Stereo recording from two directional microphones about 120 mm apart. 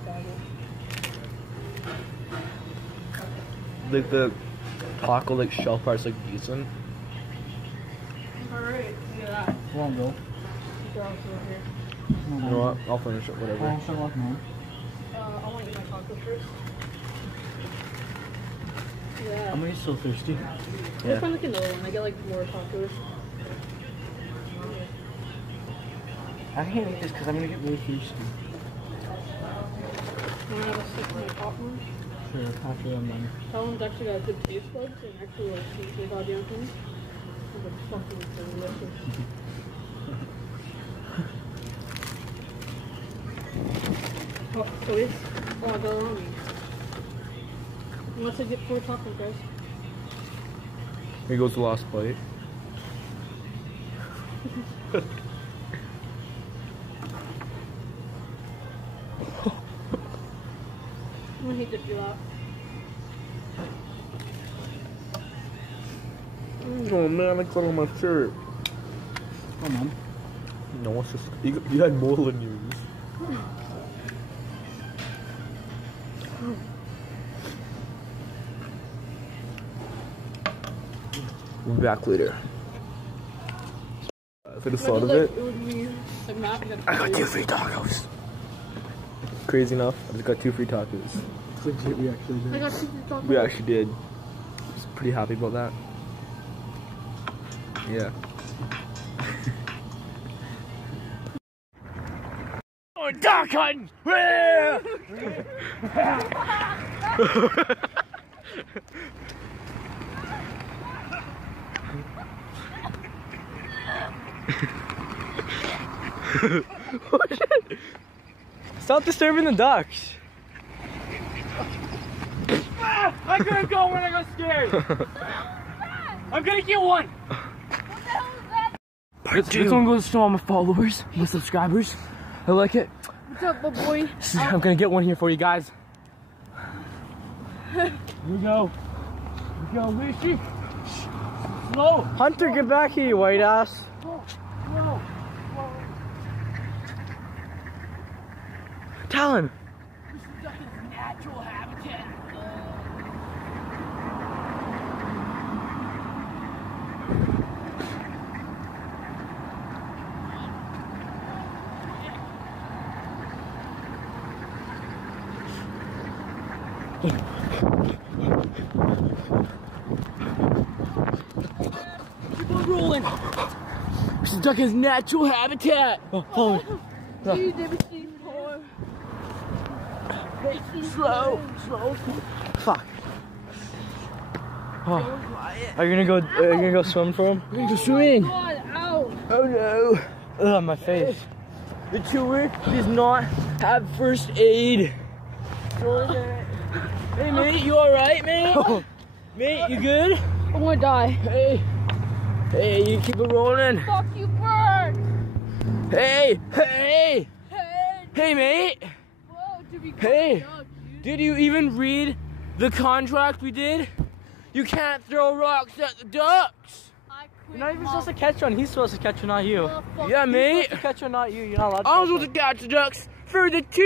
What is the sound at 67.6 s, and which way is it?
Speech, 50° left (ahead or behind).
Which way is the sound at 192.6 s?
45° left (ahead or behind).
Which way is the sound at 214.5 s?
55° left (ahead or behind).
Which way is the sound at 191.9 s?
30° left (ahead or behind).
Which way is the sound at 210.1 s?
80° left.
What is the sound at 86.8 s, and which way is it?
Speech, 15° left (ahead or behind).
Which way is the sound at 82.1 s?
30° left (ahead or behind).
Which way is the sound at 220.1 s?
40° left (ahead or behind).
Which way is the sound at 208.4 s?
55° left (ahead or behind).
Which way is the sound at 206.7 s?
55° left (ahead or behind).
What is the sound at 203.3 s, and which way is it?
Speech, 15° left (ahead or behind).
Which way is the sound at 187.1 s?
60° left (ahead or behind).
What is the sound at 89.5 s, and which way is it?
A man's voice, 25° left (ahead or behind).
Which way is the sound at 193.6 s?
40° left (ahead or behind).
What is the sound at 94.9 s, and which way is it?
Speech, 15° left (ahead or behind).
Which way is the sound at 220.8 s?
15° left (ahead or behind).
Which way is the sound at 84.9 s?
30° left (ahead or behind).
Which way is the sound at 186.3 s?
25° left (ahead or behind).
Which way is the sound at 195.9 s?
60° left (ahead or behind).